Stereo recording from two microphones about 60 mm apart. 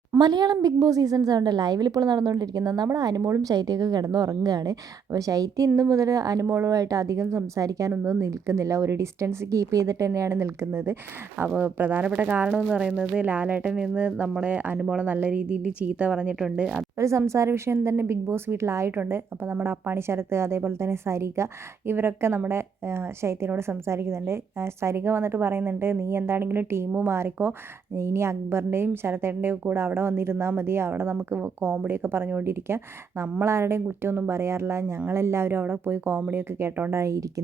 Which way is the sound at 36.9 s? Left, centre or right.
Right.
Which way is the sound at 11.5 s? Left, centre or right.
Right.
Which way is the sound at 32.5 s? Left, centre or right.
Right.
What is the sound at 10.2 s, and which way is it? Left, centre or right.
Speech, right.